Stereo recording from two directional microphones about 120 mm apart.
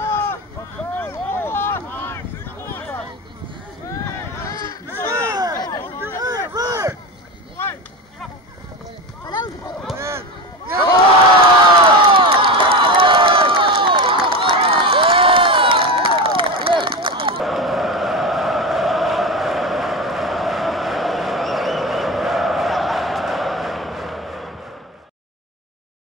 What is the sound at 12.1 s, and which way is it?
Crowd, 45° right (ahead or behind).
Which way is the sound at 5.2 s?
30° right (ahead or behind).